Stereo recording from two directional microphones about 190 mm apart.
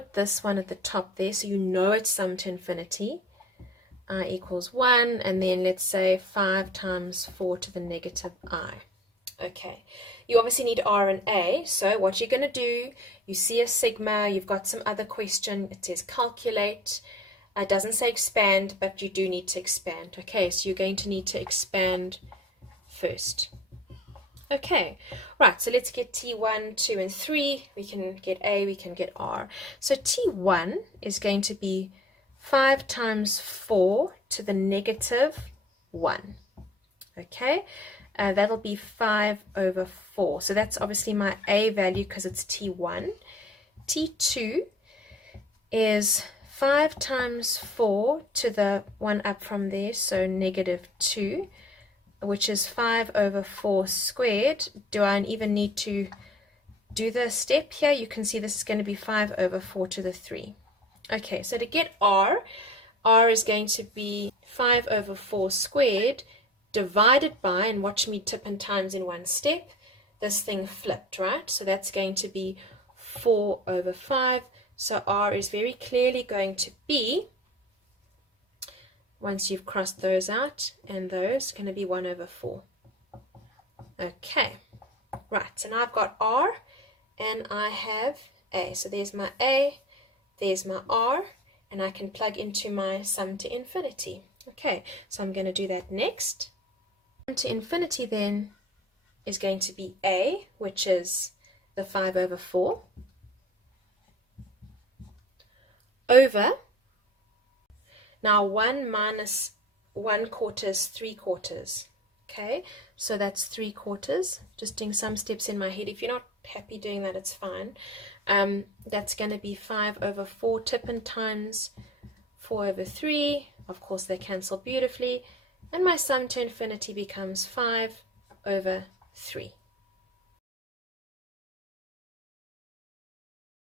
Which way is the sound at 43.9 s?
Centre (ahead or behind).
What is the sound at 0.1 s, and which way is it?
Speech, 15° right (ahead or behind).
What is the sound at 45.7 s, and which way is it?
Speech, 5° right (ahead or behind).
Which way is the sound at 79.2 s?
30° right (ahead or behind).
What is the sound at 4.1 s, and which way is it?
A woman's voice, 15° right (ahead or behind).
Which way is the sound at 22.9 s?
35° right (ahead or behind).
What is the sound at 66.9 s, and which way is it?
Speech, 30° right (ahead or behind).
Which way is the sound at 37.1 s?
10° right (ahead or behind).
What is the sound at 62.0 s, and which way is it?
Speech, 30° right (ahead or behind).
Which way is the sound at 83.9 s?
30° right (ahead or behind).